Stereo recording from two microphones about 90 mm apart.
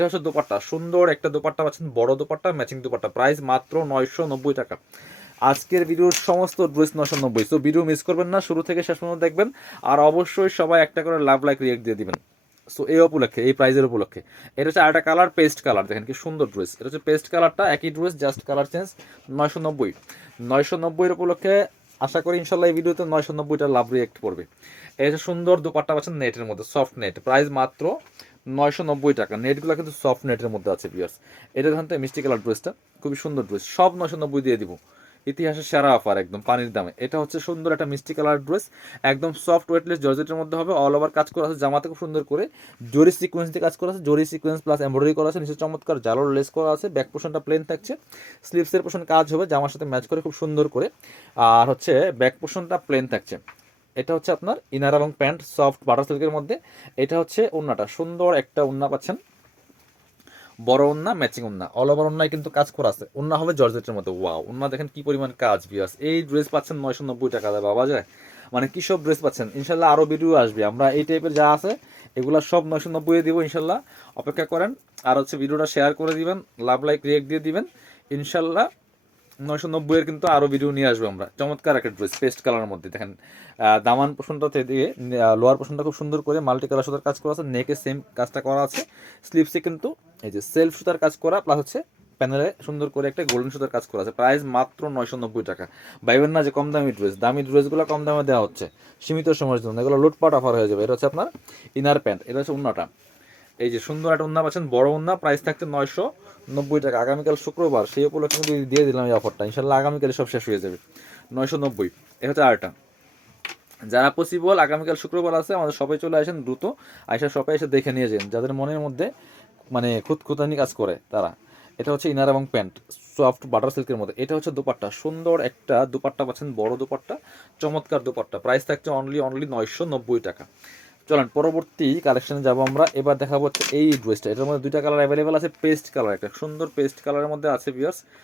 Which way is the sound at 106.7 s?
35° right (ahead or behind).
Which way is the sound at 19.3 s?
20° right (ahead or behind).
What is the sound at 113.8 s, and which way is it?
Speech, 20° right (ahead or behind).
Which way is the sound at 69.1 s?
35° right (ahead or behind).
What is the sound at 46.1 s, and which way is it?
Speech, 20° right (ahead or behind).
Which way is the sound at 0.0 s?
20° right (ahead or behind).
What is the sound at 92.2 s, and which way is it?
Speech, 15° right (ahead or behind).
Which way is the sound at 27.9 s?
5° right (ahead or behind).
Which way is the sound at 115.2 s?
20° right (ahead or behind).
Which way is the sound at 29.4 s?
30° right (ahead or behind).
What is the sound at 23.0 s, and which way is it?
Speech, 30° right (ahead or behind).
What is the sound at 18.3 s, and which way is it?
Speech, 45° right (ahead or behind).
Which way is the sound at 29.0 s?
10° right (ahead or behind).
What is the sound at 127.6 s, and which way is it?
Speech, 15° right (ahead or behind).